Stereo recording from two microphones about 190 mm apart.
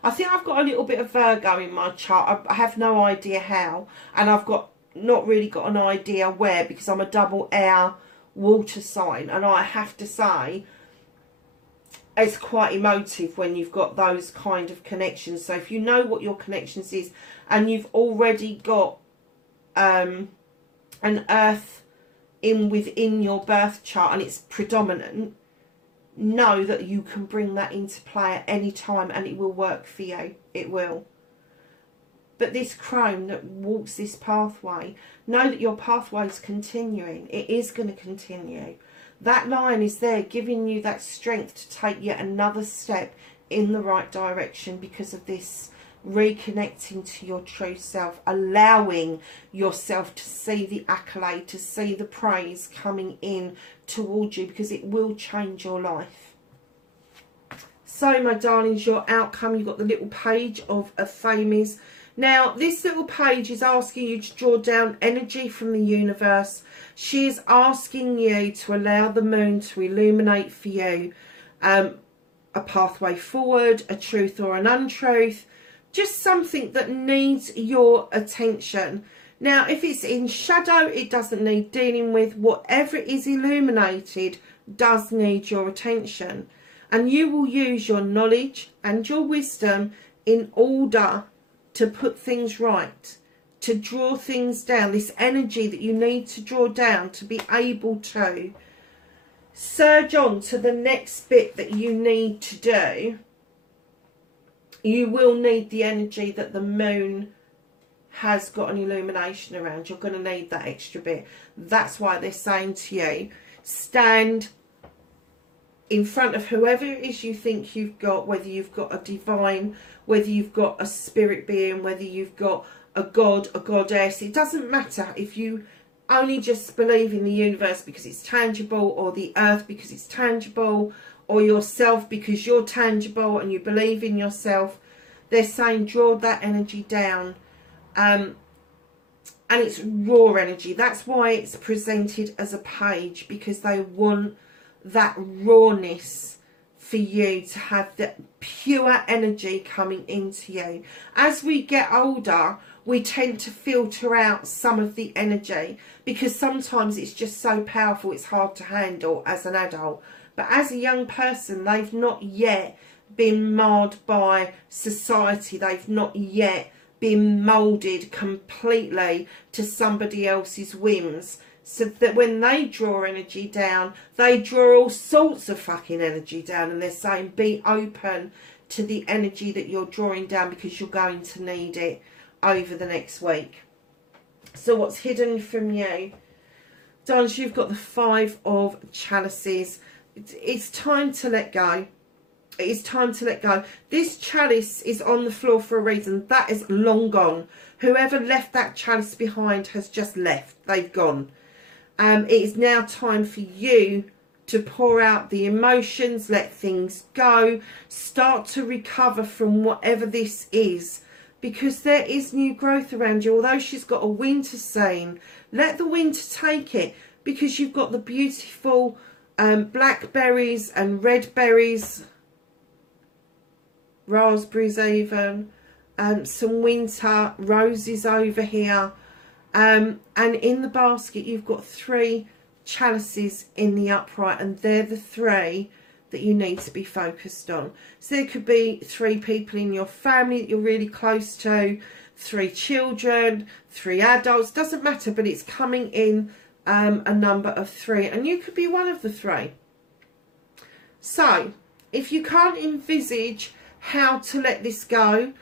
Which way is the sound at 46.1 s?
45° right (ahead or behind).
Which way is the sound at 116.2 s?
50° right (ahead or behind).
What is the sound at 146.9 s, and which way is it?
A woman's voice, 50° right (ahead or behind).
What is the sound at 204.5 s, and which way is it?
A woman's voice, 55° right (ahead or behind).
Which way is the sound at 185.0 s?
55° right (ahead or behind).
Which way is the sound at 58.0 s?
50° right (ahead or behind).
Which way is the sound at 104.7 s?
45° right (ahead or behind).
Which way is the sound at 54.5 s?
45° right (ahead or behind).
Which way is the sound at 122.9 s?
50° right (ahead or behind).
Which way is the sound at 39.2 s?
40° right (ahead or behind).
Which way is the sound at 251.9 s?
55° right (ahead or behind).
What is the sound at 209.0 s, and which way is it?
A woman's voice, 55° right (ahead or behind).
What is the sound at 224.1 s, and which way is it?
A woman's voice, 55° right (ahead or behind).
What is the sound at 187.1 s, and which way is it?
A woman's voice, 55° right (ahead or behind).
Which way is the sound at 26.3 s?
40° right (ahead or behind).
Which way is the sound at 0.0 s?
45° right (ahead or behind).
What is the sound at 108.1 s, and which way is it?
Speech, 50° right (ahead or behind).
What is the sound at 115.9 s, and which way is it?
Speech, 55° right (ahead or behind).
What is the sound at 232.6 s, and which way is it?
Speech, 55° right (ahead or behind).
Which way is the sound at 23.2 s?
45° right (ahead or behind).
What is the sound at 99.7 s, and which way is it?
Speech, 55° right (ahead or behind).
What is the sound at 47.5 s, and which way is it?
Speech, 45° right (ahead or behind).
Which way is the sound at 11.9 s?
40° right (ahead or behind).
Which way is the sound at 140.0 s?
50° right (ahead or behind).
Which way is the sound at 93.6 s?
55° right (ahead or behind).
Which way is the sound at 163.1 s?
50° right (ahead or behind).